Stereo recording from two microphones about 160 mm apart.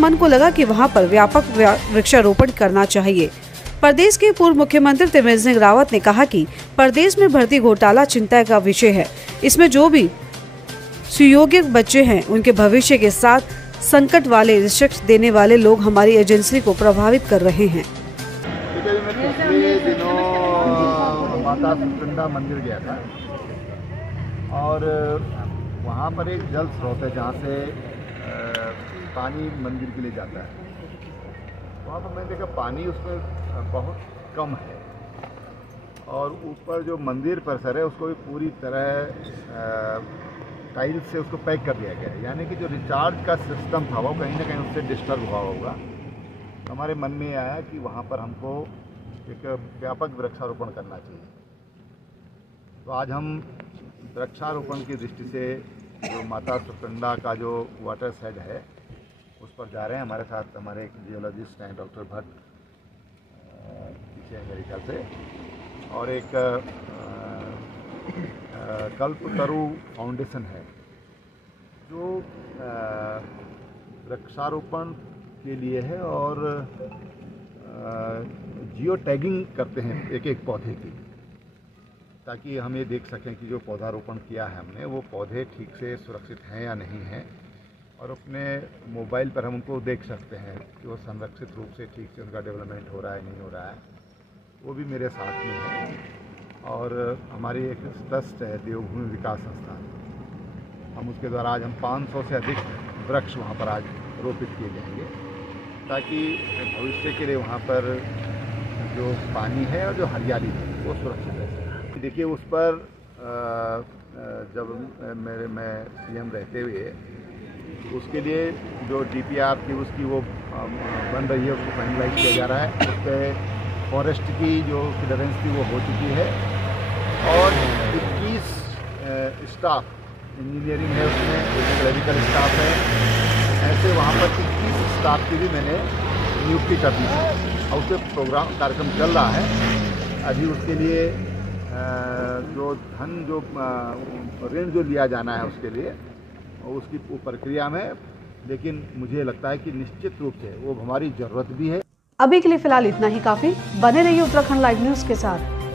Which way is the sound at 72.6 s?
15° left (ahead or behind).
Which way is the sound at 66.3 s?
15° left (ahead or behind).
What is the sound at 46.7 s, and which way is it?
Speech, 15° left (ahead or behind).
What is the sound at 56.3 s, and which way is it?
Speech, 15° left (ahead or behind).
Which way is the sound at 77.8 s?
15° left (ahead or behind).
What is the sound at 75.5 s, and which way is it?
Speech, 40° left (ahead or behind).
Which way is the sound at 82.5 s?
10° left (ahead or behind).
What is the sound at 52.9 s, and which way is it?
Speech, 15° left (ahead or behind).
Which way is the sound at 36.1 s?
15° left (ahead or behind).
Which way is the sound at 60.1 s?
20° left (ahead or behind).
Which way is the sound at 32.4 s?
10° left (ahead or behind).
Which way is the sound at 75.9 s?
15° left (ahead or behind).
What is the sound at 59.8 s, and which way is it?
A man's voice, 40° left (ahead or behind).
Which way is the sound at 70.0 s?
10° left (ahead or behind).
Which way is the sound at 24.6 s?
15° left (ahead or behind).